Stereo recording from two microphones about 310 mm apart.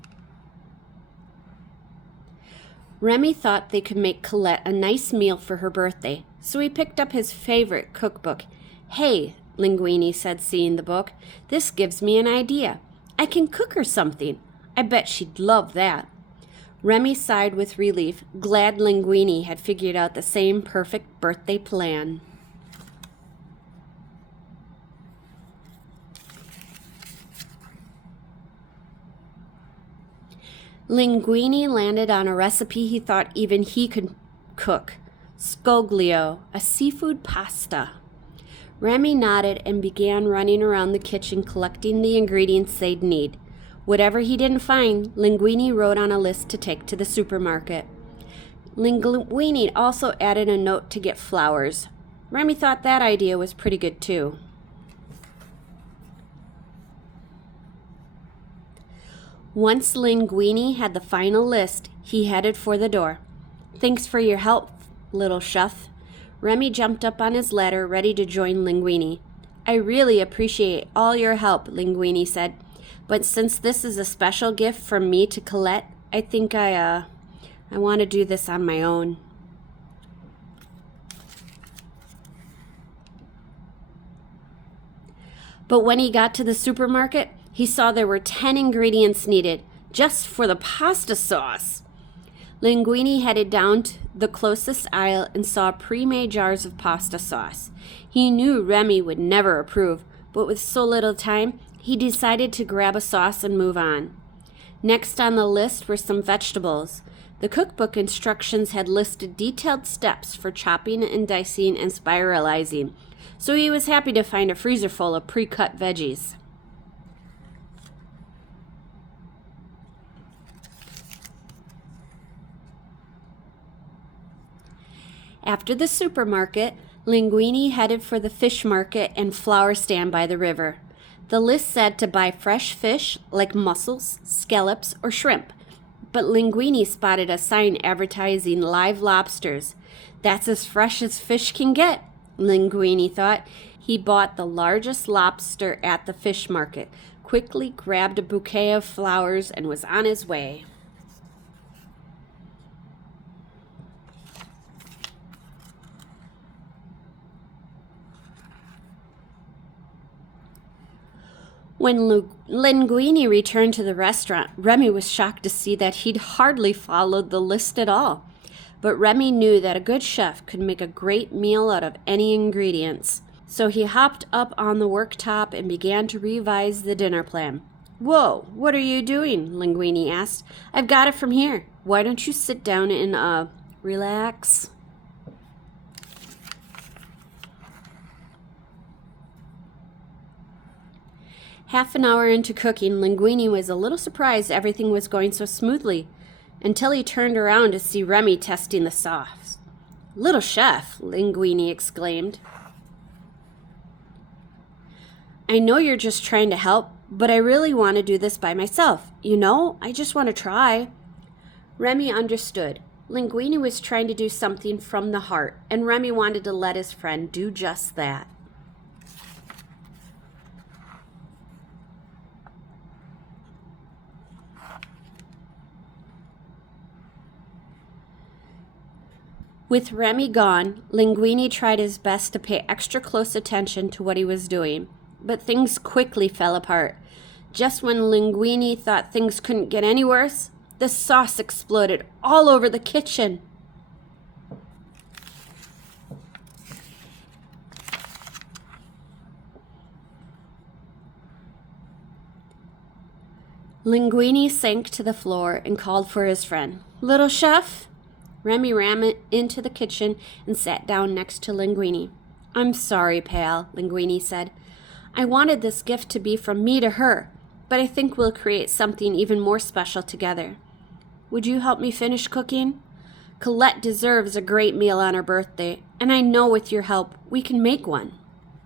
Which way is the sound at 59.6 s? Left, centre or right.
Centre.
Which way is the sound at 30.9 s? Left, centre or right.
Centre.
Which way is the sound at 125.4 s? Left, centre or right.
Centre.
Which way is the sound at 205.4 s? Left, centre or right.
Centre.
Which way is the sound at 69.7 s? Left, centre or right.
Centre.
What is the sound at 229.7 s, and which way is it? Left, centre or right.
A woman's voice, centre.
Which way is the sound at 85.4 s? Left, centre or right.
Centre.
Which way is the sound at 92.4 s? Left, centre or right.
Centre.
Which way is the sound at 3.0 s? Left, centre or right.
Centre.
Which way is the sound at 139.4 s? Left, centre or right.
Centre.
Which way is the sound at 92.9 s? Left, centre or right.
Centre.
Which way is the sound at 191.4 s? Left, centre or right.
Centre.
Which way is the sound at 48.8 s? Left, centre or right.
Centre.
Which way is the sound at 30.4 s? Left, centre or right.
Centre.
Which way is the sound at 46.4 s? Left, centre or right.
Centre.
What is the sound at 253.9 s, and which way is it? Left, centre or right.
Speech, centre.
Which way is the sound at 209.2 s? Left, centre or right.
Centre.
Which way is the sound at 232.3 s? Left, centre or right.
Centre.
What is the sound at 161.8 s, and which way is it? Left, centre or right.
A woman's voice, centre.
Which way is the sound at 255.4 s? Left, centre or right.
Centre.